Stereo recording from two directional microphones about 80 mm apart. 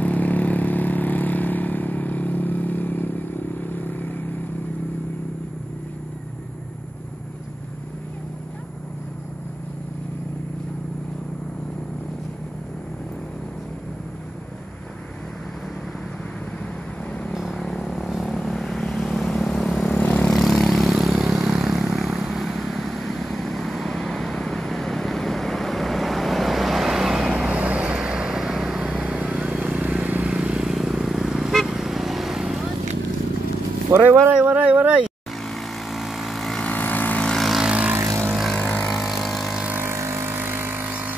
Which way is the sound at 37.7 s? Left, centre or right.
Centre.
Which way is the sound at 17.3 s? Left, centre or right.
Centre.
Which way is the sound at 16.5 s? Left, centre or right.
Centre.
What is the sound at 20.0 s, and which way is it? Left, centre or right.
Vehicle, centre.